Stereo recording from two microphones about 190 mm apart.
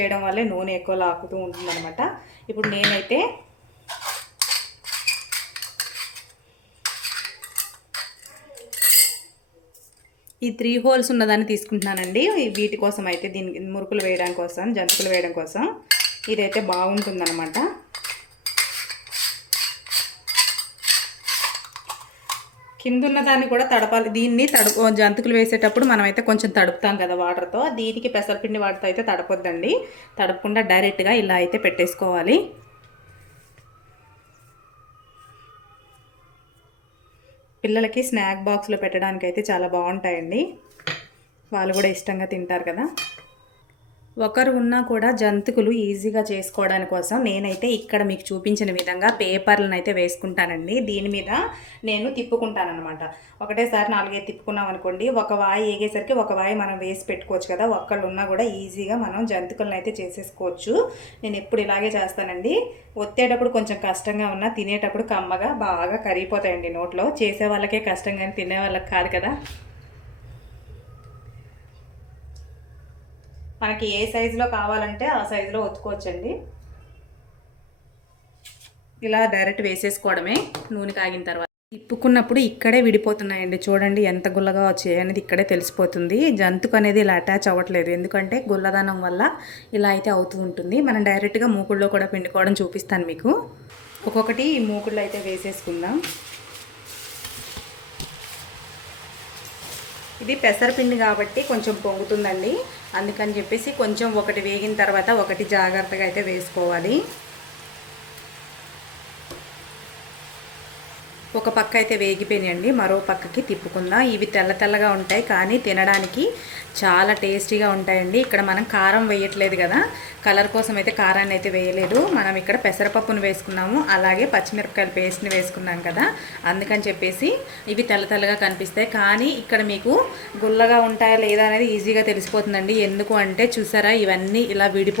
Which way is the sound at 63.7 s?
40° left (ahead or behind).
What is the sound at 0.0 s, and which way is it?
Speech, 40° left (ahead or behind).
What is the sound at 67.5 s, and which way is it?
A woman's voice, 45° left (ahead or behind).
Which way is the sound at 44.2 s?
60° left (ahead or behind).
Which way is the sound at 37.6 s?
50° left (ahead or behind).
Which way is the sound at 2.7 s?
40° left (ahead or behind).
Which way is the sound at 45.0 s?
60° left (ahead or behind).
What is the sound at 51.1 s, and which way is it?
Speech, 45° left (ahead or behind).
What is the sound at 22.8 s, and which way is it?
A woman's voice, 40° left (ahead or behind).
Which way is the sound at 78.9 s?
50° left (ahead or behind).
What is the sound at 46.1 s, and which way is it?
A woman's voice, 40° left (ahead or behind).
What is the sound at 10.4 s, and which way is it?
Speech, 55° left (ahead or behind).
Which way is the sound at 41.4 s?
50° left (ahead or behind).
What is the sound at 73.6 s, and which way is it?
A woman's voice, 30° left (ahead or behind).